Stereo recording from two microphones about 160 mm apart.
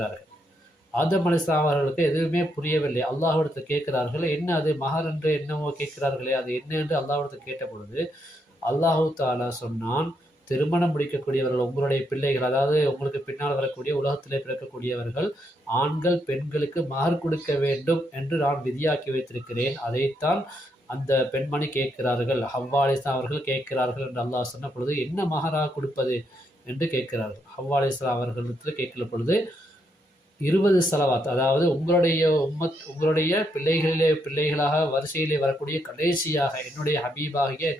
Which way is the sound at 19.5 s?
15° left (ahead or behind).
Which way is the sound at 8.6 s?
15° left (ahead or behind).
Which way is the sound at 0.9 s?
15° left (ahead or behind).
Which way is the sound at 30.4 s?
15° left (ahead or behind).